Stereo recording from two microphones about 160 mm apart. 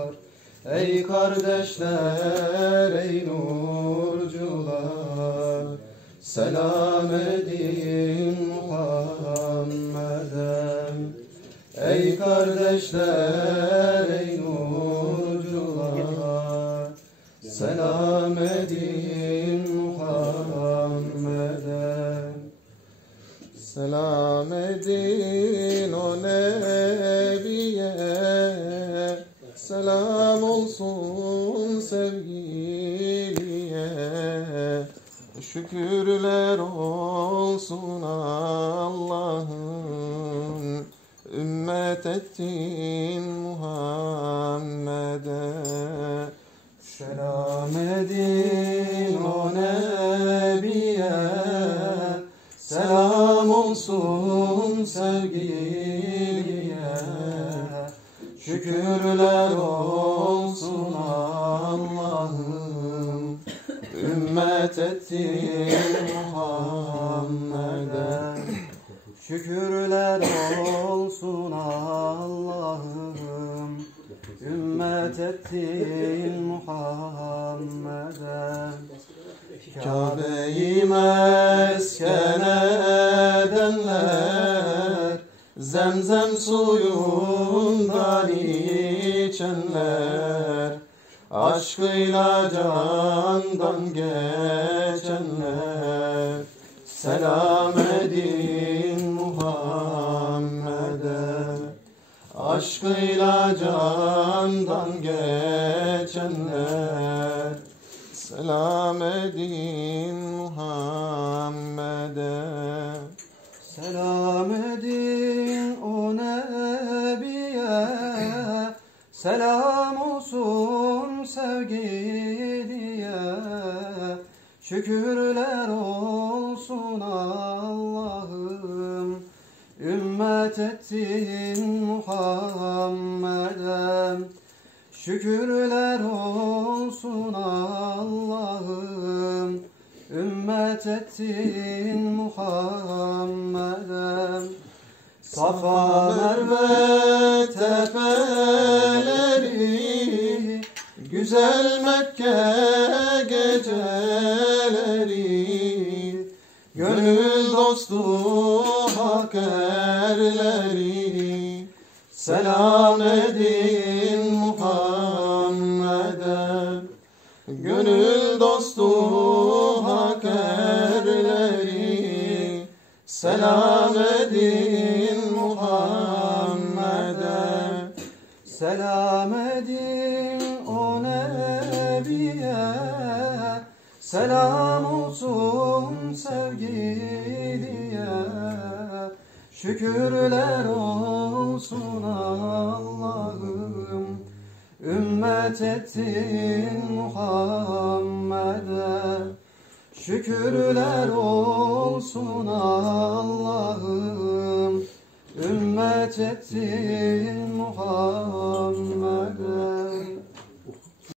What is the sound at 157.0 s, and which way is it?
Mantra, 5° left (ahead or behind).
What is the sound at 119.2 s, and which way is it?
Mantra, 15° right (ahead or behind).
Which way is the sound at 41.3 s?
5° left (ahead or behind).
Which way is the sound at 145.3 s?
20° right (ahead or behind).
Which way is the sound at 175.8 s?
15° right (ahead or behind).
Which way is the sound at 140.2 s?
10° right (ahead or behind).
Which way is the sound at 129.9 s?
10° right (ahead or behind).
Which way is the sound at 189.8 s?
15° right (ahead or behind).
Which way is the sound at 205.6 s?
10° right (ahead or behind).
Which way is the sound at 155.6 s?
5° left (ahead or behind).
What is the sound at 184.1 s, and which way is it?
A capella, 15° right (ahead or behind).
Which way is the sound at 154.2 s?
Centre (ahead or behind).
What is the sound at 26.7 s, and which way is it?
Mantra, 25° left (ahead or behind).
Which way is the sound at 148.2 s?
Centre (ahead or behind).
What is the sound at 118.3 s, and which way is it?
Humming, 15° right (ahead or behind).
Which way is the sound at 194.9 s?
15° right (ahead or behind).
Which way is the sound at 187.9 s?
15° right (ahead or behind).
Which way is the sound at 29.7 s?
25° left (ahead or behind).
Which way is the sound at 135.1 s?
15° right (ahead or behind).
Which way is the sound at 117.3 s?
10° right (ahead or behind).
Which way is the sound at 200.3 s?
10° right (ahead or behind).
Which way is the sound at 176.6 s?
15° right (ahead or behind).